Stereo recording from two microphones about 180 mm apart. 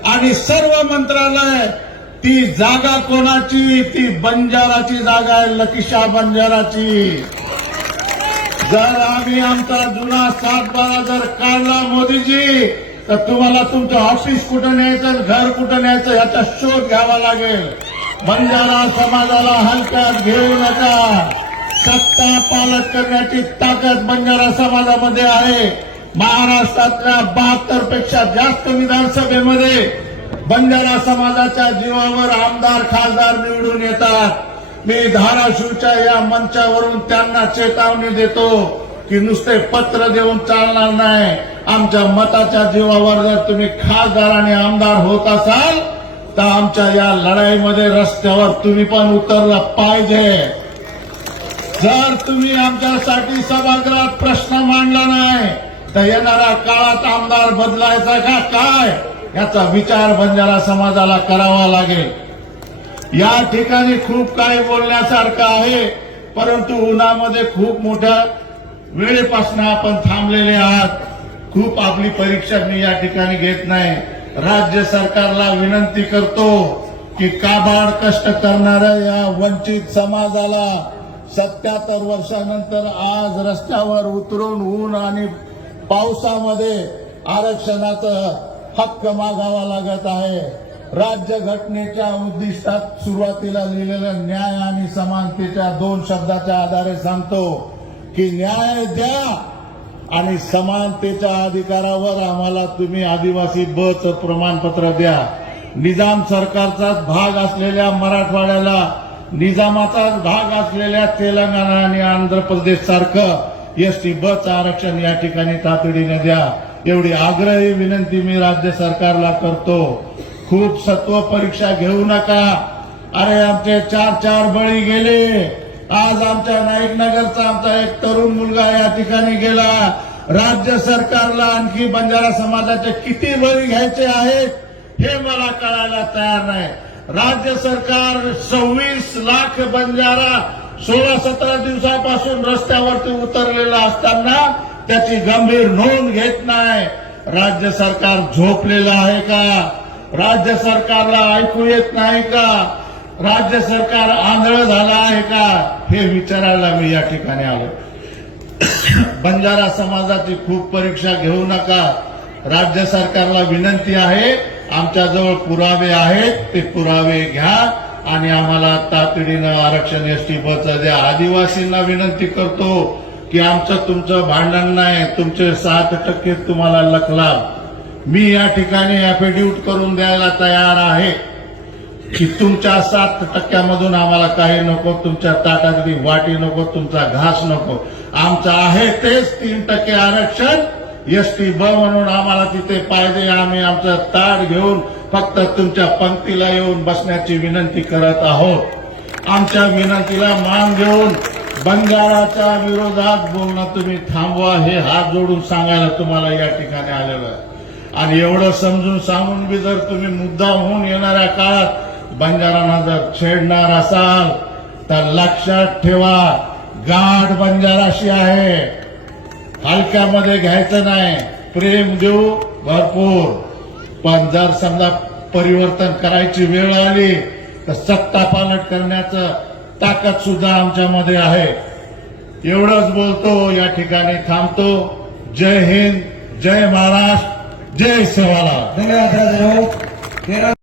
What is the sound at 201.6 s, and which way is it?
A man's voice, 45° left (ahead or behind).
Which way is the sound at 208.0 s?
45° left (ahead or behind).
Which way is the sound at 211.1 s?
45° left (ahead or behind).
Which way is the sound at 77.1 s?
50° left (ahead or behind).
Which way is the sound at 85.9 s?
35° right (ahead or behind).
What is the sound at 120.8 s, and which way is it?
A man's voice, 45° left (ahead or behind).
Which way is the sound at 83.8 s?
15° left (ahead or behind).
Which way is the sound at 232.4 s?
50° left (ahead or behind).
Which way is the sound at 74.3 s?
55° left (ahead or behind).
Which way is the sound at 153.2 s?
50° left (ahead or behind).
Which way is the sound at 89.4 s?
40° right (ahead or behind).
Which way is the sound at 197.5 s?
45° left (ahead or behind).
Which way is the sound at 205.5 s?
50° left (ahead or behind).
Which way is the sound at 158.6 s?
50° left (ahead or behind).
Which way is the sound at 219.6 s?
45° left (ahead or behind).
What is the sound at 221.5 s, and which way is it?
A man's voice, 45° left (ahead or behind).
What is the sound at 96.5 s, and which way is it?
A man's voice, 50° left (ahead or behind).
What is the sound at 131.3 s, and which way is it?
A man's voice, 50° left (ahead or behind).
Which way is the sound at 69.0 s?
50° left (ahead or behind).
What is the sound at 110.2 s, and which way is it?
A man's voice, 45° left (ahead or behind).